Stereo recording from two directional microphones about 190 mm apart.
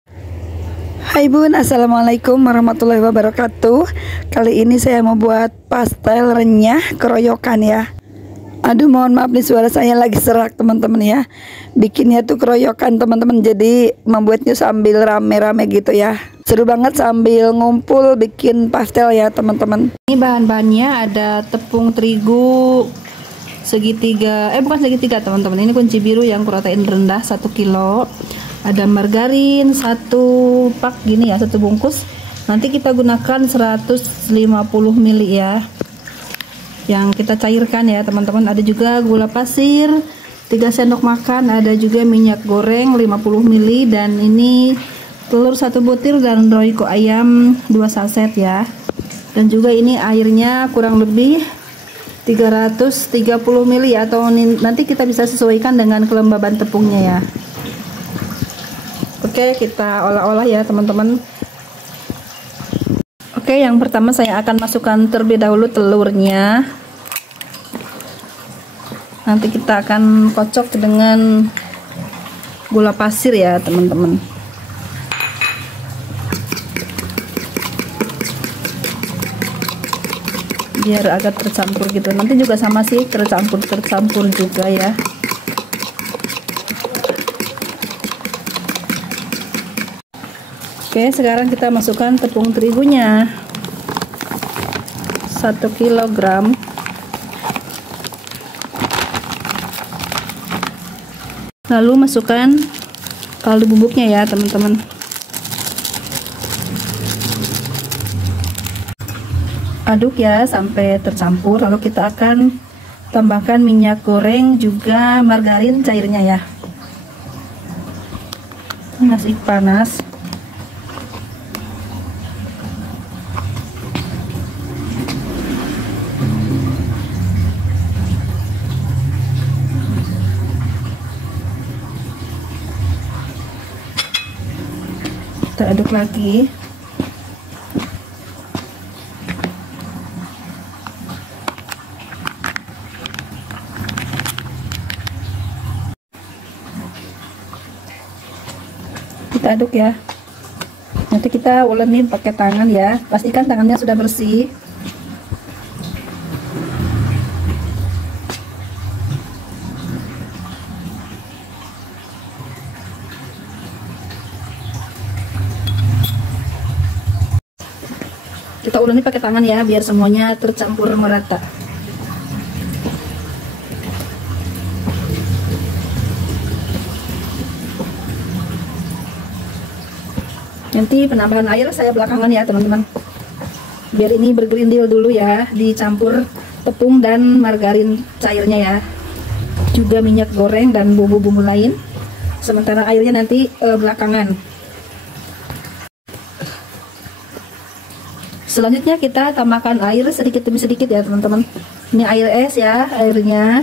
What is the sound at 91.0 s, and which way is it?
Speech, 15° right (ahead or behind).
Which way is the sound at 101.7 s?
Centre (ahead or behind).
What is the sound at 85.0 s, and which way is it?
Dishes, 5° left (ahead or behind).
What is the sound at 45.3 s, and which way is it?
A woman's voice, 20° right (ahead or behind).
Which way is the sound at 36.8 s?
30° right (ahead or behind).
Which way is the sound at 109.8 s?
10° right (ahead or behind).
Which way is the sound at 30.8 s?
25° right (ahead or behind).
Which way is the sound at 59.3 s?
25° right (ahead or behind).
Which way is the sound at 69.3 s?
Centre (ahead or behind).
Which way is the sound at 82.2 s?
10° right (ahead or behind).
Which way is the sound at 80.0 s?
15° right (ahead or behind).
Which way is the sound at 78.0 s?
15° right (ahead or behind).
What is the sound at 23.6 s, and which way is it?
A woman's voice, 30° right (ahead or behind).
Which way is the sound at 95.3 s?
5° right (ahead or behind).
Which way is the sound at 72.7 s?
5° left (ahead or behind).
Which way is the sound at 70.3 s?
20° left (ahead or behind).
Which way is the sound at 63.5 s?
5° right (ahead or behind).